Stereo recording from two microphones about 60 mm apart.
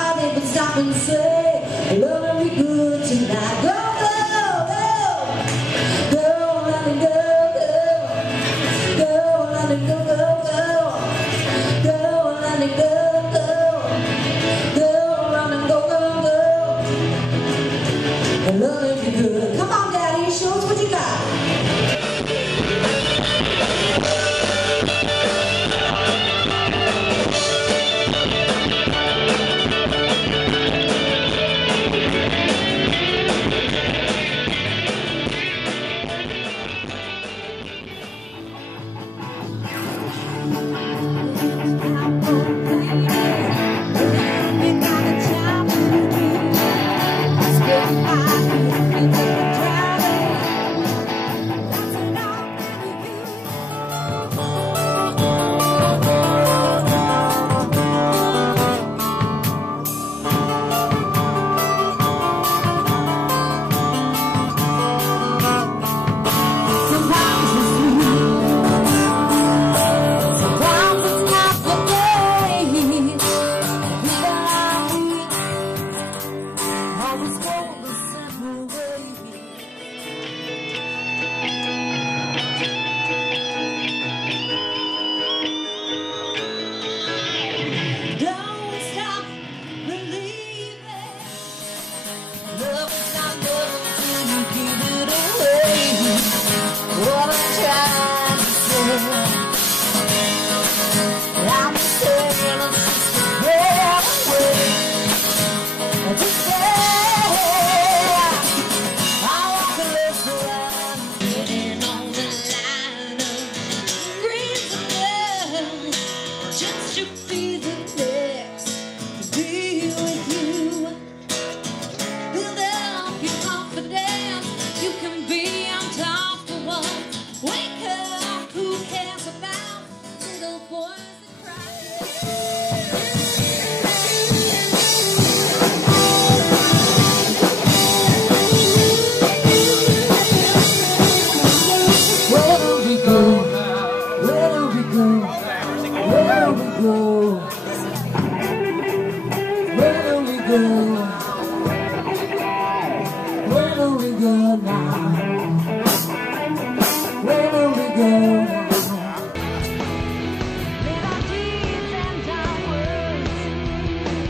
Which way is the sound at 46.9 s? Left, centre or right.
Left.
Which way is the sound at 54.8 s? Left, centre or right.
Right.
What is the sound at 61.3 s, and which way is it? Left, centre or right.
Music, right.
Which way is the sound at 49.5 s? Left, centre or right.
Left.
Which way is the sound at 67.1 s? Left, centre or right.
Centre.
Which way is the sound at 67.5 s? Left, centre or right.
Right.